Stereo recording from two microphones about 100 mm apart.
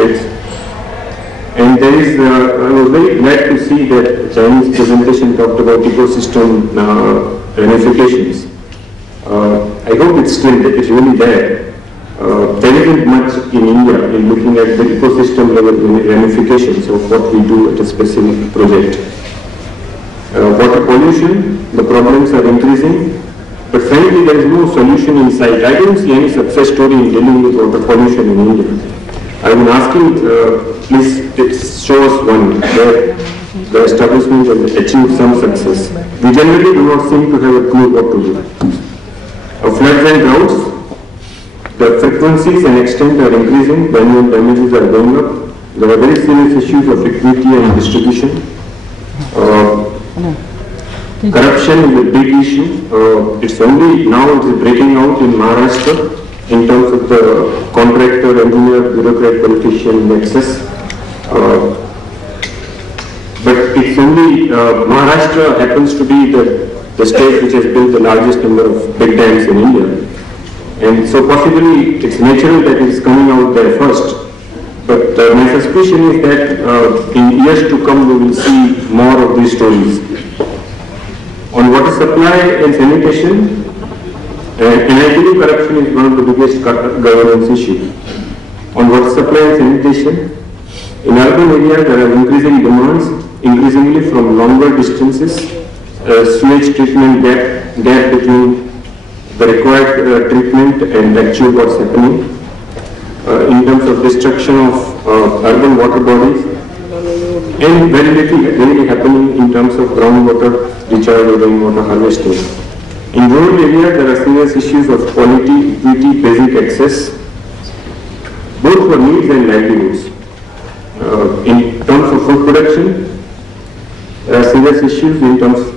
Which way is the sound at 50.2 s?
Centre (ahead or behind).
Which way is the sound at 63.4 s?
10° right (ahead or behind).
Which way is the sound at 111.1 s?
20° right (ahead or behind).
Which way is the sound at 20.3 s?
15° right (ahead or behind).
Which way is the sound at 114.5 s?
Centre (ahead or behind).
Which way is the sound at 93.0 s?
5° right (ahead or behind).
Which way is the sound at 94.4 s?
20° right (ahead or behind).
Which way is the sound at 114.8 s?
15° right (ahead or behind).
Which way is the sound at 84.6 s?
15° right (ahead or behind).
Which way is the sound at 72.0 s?
Centre (ahead or behind).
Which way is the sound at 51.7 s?
10° right (ahead or behind).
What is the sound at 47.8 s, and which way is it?
A man's voice, 5° right (ahead or behind).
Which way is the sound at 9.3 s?
15° right (ahead or behind).